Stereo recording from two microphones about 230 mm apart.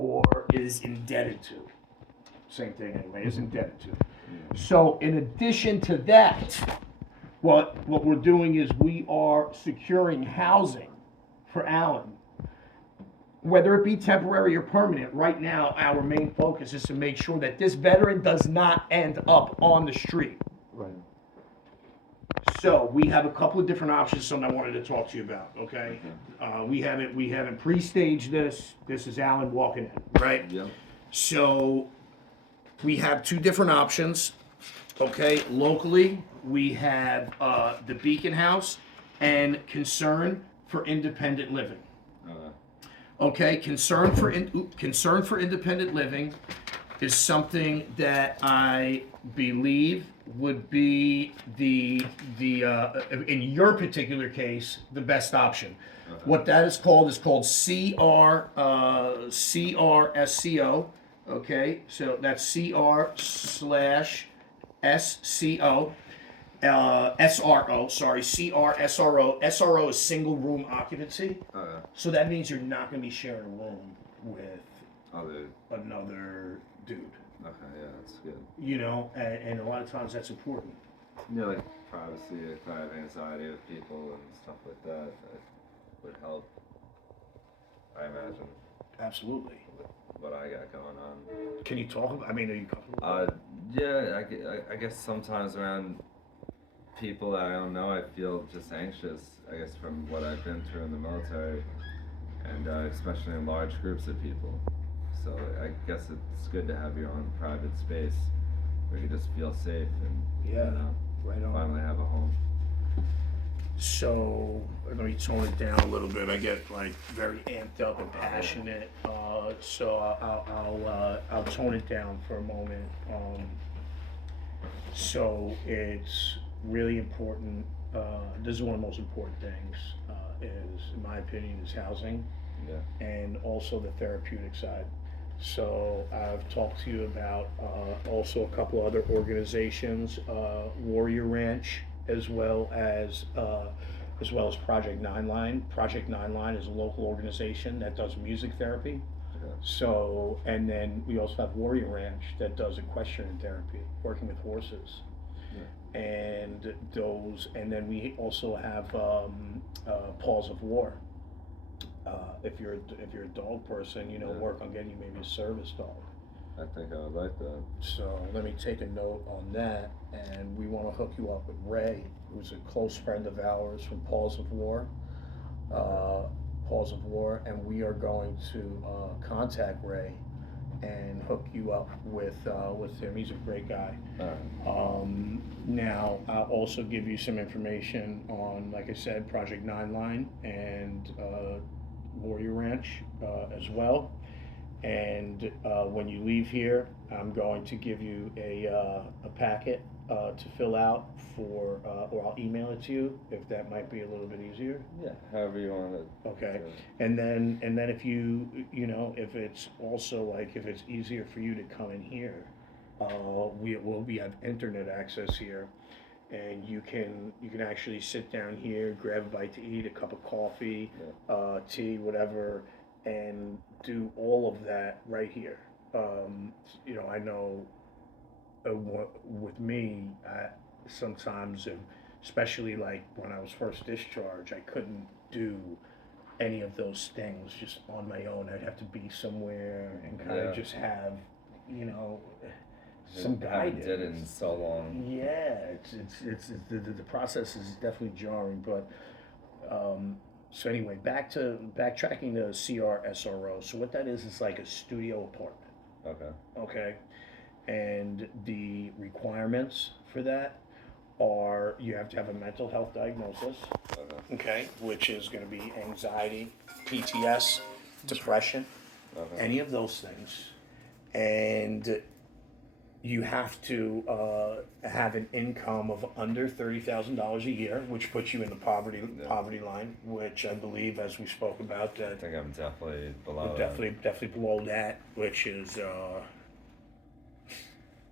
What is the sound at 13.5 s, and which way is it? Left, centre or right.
Speech, left.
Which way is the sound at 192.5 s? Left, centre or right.
Left.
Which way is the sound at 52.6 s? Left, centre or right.
Left.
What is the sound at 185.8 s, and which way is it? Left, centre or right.
Speech, left.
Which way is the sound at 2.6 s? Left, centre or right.
Left.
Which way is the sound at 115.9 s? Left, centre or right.
Centre.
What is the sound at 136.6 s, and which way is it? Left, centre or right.
Speech, left.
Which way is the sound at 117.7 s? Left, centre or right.
Left.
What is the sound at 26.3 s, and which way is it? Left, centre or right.
Speech, left.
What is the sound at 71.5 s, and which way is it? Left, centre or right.
Speech, left.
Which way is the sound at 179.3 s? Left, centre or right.
Left.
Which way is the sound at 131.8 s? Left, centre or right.
Left.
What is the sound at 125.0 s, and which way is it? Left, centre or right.
Speech, left.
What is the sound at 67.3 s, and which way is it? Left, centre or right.
Speech, left.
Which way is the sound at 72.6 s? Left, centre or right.
Left.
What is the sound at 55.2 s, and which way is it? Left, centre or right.
Speech, left.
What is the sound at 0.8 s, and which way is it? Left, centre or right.
Speech, left.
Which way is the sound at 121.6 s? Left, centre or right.
Left.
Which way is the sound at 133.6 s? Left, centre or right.
Left.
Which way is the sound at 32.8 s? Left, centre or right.
Left.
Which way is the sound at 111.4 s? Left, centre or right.
Left.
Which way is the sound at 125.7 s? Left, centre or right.
Left.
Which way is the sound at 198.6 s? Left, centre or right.
Left.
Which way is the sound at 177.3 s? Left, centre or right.
Left.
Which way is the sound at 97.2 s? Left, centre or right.
Left.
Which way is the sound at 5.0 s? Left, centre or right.
Left.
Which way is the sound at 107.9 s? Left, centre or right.
Left.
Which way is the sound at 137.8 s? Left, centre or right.
Left.